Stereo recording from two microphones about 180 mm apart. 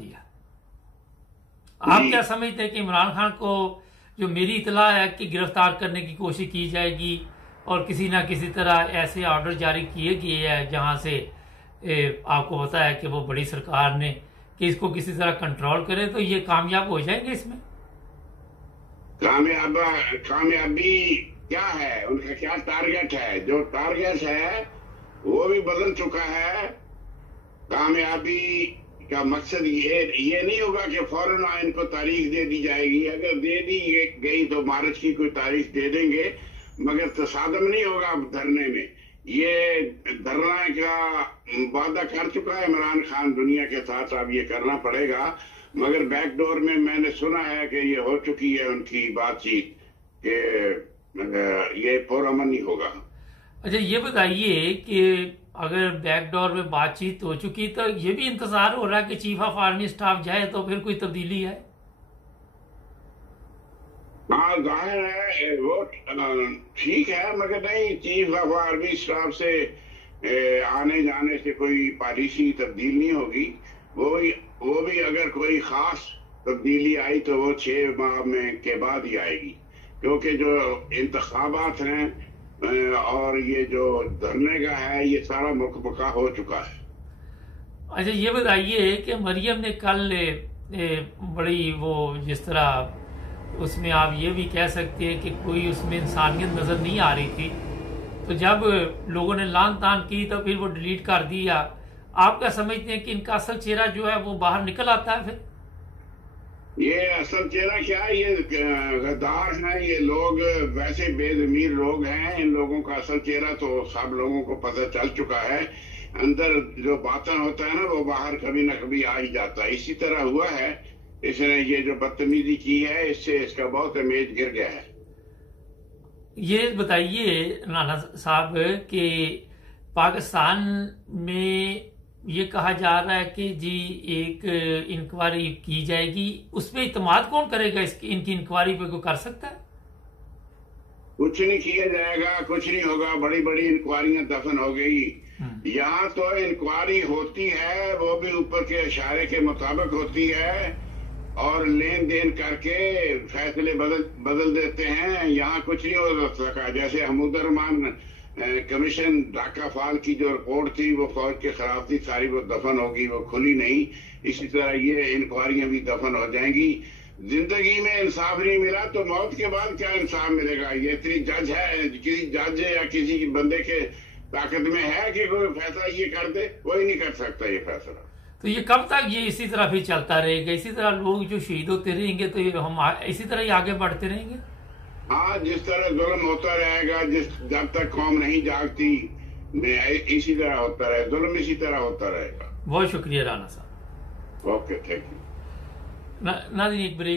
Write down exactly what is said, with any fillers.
दिया। आप क्या समझते हैं कि इमरान खान को जो मेरी इतला है कि गिरफ्तार करने की कोशिश की जाएगी और किसी ना किसी तरह ऐसे ऑर्डर जारी किए गए हैं जहां से ए, आपको पता है कि वो बड़ी सरकार ने कि इसको किसी तरह कंट्रोल करे, तो ये कामयाब हो जाएंगे? इसमें कामयाब कामयाबी क्या है, उनका क्या टारगेट है? जो टारगेट है वो भी बदल चुका है। कामयाबी का मकसद ये ये नहीं होगा कि फौरन इनको तारीख दे दी जाएगी। अगर दे दी गई तो मार्च की कोई तारीख दे देंगे, मगर तसादम नहीं होगा धरने में। ये धरना का वादा कर चुका है इमरान खान दुनिया के साथ, अब ये करना पड़ेगा। मगर बैकडोर में मैंने सुना है कि ये हो चुकी है उनकी बातचीत कि ये पुरअमन ही होगा। अच्छा, ये बताइए कि अगर बैकडोर में बातचीत हो चुकी तो ये भी इंतजार हो रहा है कि चीफ ऑफ आर्मी स्टाफ जाए तो फिर कोई तब्दीली है? हाँ, जाहिर है वो ठीक है, मगर नहीं, चीफ ऑफ आर्मी स्टाफ से आने जाने से कोई पॉलिसी तब्दील नहीं होगी। वो भी वो भी अगर कोई खास तब्दीली आई तो वो छह माह में के बाद ही आएगी, क्योंकि जो इंतखाबात हैं और ये जो धरने का है ये सारा मुकम्मल हो चुका है। अच्छा, ये बताइए कि मरियम ने कल बड़ी वो जिस तरह उसमें आप ये भी कह सकते हैं कि कोई उसमें इंसानियत नजर नहीं आ रही थी, तो जब लोगों ने लान तान की तो फिर वो डिलीट कर दिया। आप क्या समझते हैं कि इनका असल चेहरा जो है वो बाहर निकल आता है? फिर ये असल चेहरा क्या है? ये गद्दार हैं, ये लोग वैसे बेज़मीर लोग हैं। इन लोगों का असल चेहरा तो सब लोगों को पता चल चुका है। अंदर जो बातें होता है ना वो बाहर कभी ना कभी आ ही जाता है। इसी तरह हुआ है, इसने ये जो बदतमीजी की है इससे इसका बहुत इमेज गिर गया है। ये बताइए राना साहब कि पाकिस्तान में ये कहा जा रहा है कि जी एक इंक्वायरी की जाएगी, उसमें इत्मीनान कौन करेगा? इसकी इनकी इंक्वायरी पे कोई कर सकता है? कुछ नहीं किया जाएगा, कुछ नहीं होगा। बड़ी बड़ी इंक्वायरियां दफन हो गई। यहाँ तो इंक्वायरी होती है वो भी ऊपर के इशारे के मुताबिक होती है और लेन देन करके फैसले बदल बदल देते हैं। यहाँ कुछ नहीं हो सका। जैसे हमूदुर रहमान कमीशन ढाका फाल की जो रिपोर्ट थी वो फौज के खिलाफ थी, सारी वो दफन होगी, वो खुली नहीं। इसी तरह ये इंक्वायरियां भी दफन हो जाएंगी। जिंदगी में इंसाफ नहीं मिला तो मौत के बाद क्या इंसाफ मिलेगा? ये इतनी जज है, किसी जज या किसी बंदे के ताकत में है कि कोई फैसला ये कर दे? कोई नहीं कर सकता ये फैसला। तो ये कब तक ये इसी तरह फिर चलता रहेगा? इसी तरह लोग जो शहीद होते रहेंगे तो हम इसी तरह ही आगे बढ़ते रहेंगे? हाँ, जिस तरह जुल्म होता रहेगा, जिस जब तक कौम नहीं जागती इसी तरह होता रहे, जुल्म इसी तरह होता रहेगा। बहुत शुक्रिया राना साहब। Okay, thank you. नाज़रीन, एक ब्रेक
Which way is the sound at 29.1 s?
35° right (ahead or behind).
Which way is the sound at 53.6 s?
Centre (ahead or behind).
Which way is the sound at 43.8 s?
35° right (ahead or behind).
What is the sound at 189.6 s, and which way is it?
A man's voice, 35° right (ahead or behind).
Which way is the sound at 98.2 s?
Centre (ahead or behind).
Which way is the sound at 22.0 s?
35° right (ahead or behind).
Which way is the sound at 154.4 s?
35° right (ahead or behind).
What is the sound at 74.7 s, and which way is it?
A man's voice, 35° right (ahead or behind).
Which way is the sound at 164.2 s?
35° right (ahead or behind).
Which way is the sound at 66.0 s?
35° right (ahead or behind).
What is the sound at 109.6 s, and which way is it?
A man's voice, 35° right (ahead or behind).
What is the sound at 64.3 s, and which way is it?
Speech, 35° right (ahead or behind).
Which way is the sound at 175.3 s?
35° right (ahead or behind).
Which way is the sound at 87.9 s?
Centre (ahead or behind).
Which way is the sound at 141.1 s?
35° right (ahead or behind).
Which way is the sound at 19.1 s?
35° right (ahead or behind).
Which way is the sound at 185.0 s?
35° right (ahead or behind).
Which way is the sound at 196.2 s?
Centre (ahead or behind).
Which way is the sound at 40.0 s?
35° right (ahead or behind).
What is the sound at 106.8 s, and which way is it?
A man's voice, 35° right (ahead or behind).